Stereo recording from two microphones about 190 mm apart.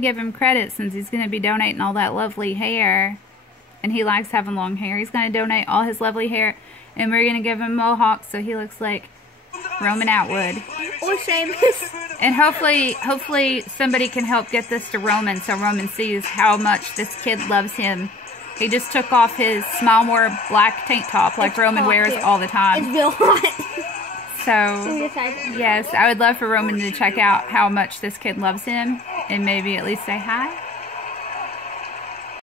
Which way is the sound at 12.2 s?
10° left (ahead or behind).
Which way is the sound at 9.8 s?
10° left (ahead or behind).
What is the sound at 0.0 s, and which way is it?
Speech, 10° left (ahead or behind).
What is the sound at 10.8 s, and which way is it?
Speech, 35° left (ahead or behind).